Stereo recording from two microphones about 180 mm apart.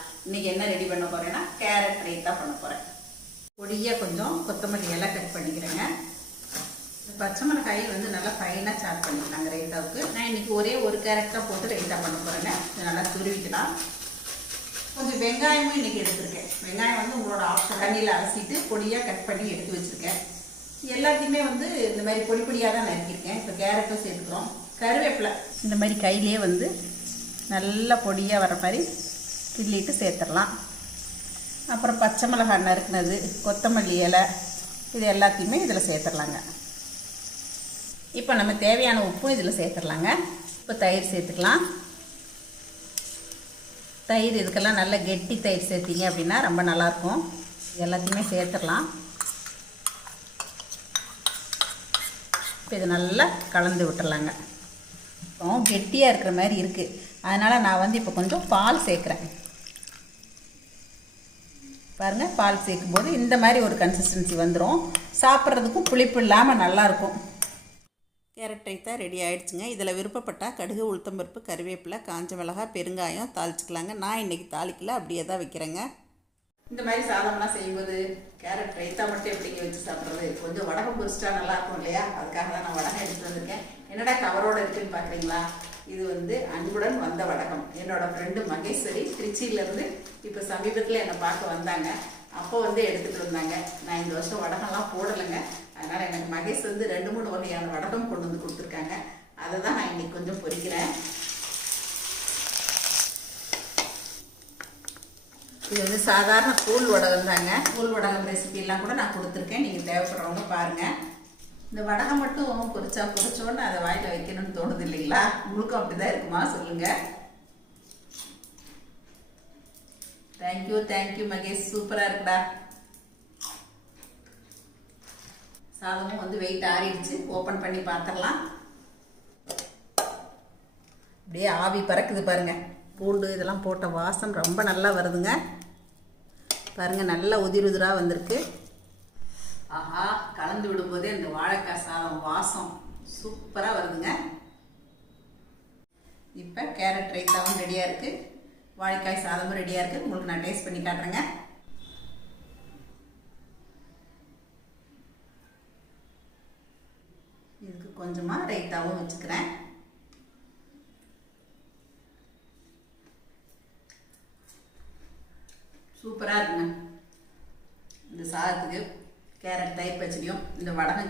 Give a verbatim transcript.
இன்னைக்கு என்ன ரெடி பண்ண போறேன்னா கேரட் ரைத்தா பண்ண போறேன். பொடியா கொஞ்சம் கொத்தமல்லி எல்லாம் கட் பண்ணிக்கிறேங்க. பச்சை மிளகாயை வந்து நல்லா ஃபைனாக சாப் பண்ணிக்கலாங்க ரைத்தாவுக்கு. நான் இன்னைக்கு ஒரே ஒரு கேரட் தான் போட்டு ரைத்தா பண்ண போறேங்க. இதை நல்லா துருவிக்கலாம். கொஞ்சம் வெங்காயமும் இன்னைக்கு எடுத்துருக்கேன். வெங்காயம் வந்து உங்களோட ஆப்ஷன் தண்ணியில் அலசிட்டு பொடியாக கட் பண்ணி எடுத்து வச்சுருக்கேன். எல்லாத்தையுமே வந்து இந்த மாதிரி பொடி பொடியாக தான் நறுக்கியிருக்கேன். இப்போ கேரட்டும் சேர்த்துக்கிறோம். கருவேப்பிலை இந்த மாதிரி கையிலே வந்து நல்லா பொடியாக வர மாதிரி கிள்ளிட்டு சேர்த்துடலாம். அப்புறம் பச்சை மிளகாய் நறுக்குனது, கொத்தமல்லி இலை, இது எல்லாத்தையுமே இதில் சேர்த்துடலாங்க. இப்போ நம்ம தேவையான உப்பும் இதில் சேர்த்துடலாங்க. இப்போ தயிர் சேர்த்துக்கலாம். தயிர் இதுக்கெல்லாம் நல்ல கெட்டி தயிர் சேர்த்திங்க அப்படின்னா ரொம்ப நல்லாயிருக்கும். எல்லாத்தையுமே சேர்த்துடலாம். இப்போ இது நல்லா கலந்து விட்டுறலாங்க. இப்போ கெட்டியாக இருக்கிற மாதிரி இருக்குது, அதனால் நான் வந்து இப்போ கொஞ்சம் பால் சேர்க்குறேன். பாருங்கள், பால் சேர்க்கும்போது இந்த மாதிரி ஒரு கன்சிஸ்டன்சி வந்துடும். சாப்பிட்றதுக்கும் புளிப்பு இல்லாமல் நல்லாயிருக்கும். Carrot raita ready ஆகிடுச்சுங்க. இதில் விருப்பப்பட்டால் கடுகு, உளுத்தம்பருப்பு, கருவேப்பிலை, காஞ்ச மிளகாய், பெருங்காயம் தாளிச்சிக்கலாங்க. நான் இன்றைக்கி தாளிக்கல, அப்படியே தான் வைக்கிறேங்க. இந்த மாதிரி சாதம்லாம் செய்யும்போது கேரட் ரைத்தா மட்டும் எப்படிங்க வச்சு சாப்பிட்றது? கொஞ்சம் வடகம் பொரிச்சிட்டா நல்லாயிருக்கும் இல்லையா? அதுக்காக தான் நான் வடகம் எடுத்துகிட்டு வந்திருக்கேன். என்னடா கவரோடு இருக்குதுன்னு பார்க்குறீங்களா? இது வந்து அன்புடன் வந்த வடகம். என்னோட ஃப்ரெண்டு மகேஸ்வரி திருச்சியிலேருந்து இப்போ சமீபத்தில் என்னை பார்க்க வந்தாங்க. அப்போ வந்து எடுத்துகிட்டு வந்தாங்க. நான் இந்த வருஷம் வடகம்லாம் போடலைங்க. அதனால் எனக்கு மகேஷ் வந்து ரெண்டு மூணு வகையான வடகம் கொண்டு வந்து கொடுத்துருக்காங்க. அதை தான் நான் இன்னைக்கு கொஞ்சம் பொரிக்கிறேன். இது வந்து சாதாரண கூழ் வடகம் தாங்க. கூழ் வடகம் ரெசிபியெல்லாம் கூட நான் கொடுத்துருக்கேன். நீங்கள் தேவைப்படுறவங்க பாருங்கள். இந்த வடகம் மட்டும் பொரிச்சா பொரிச்சோன்னு அதை வாயில் வைக்கணும்னு தோணுது இல்லைங்களா? உங்களுக்கும் அப்படி தான் இருக்குமா சொல்லுங்கள். தேங்க்யூ தேங்க்யூ மகேஷ், சூப்பராக இருக்குடா. சாதமும் வந்து வெயிட் ஆறிடுச்சு. ஓப்பன் பண்ணி பார்த்துடலாம். அப்படியே ஆவி பறக்குது பாருங்கள். பூண்டு இதெல்லாம் போட்ட வாசம் ரொம்ப நல்லா வருதுங்க. பாருங்கள், நல்லா உதிர் உதிராக வந்திருக்கு. ஆஹா, கலந்து விடும்போதே இந்த வாழைக்காய் சாதம் வாசம் சூப்பராக வருதுங்க. இப்போ கேரட் ரைத்தாவும் ரெடியாக இருக்குது, வாழைக்காய் சாதமும் ரெடியாக இருக்குது. உங்களுக்கு நான் டேஸ்ட் பண்ணி காட்டுறேங்க. இதுக்கு கொஞ்சமாக ரைத்தாவும் வச்சுக்கிறேன். சூப்பராக இருக்குங்க. இந்த சாதத்துக்கு கேரட் தயிர் பச்சடியும் இந்த வடகம்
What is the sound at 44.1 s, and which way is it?
A woman's voice, 5° right (ahead or behind).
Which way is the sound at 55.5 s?
10° right (ahead or behind).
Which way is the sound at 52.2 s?
5° right (ahead or behind).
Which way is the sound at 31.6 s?
30° right (ahead or behind).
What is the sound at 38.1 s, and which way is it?
A woman's voice, 10° right (ahead or behind).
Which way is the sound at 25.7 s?
10° right (ahead or behind).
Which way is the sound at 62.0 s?
10° right (ahead or behind).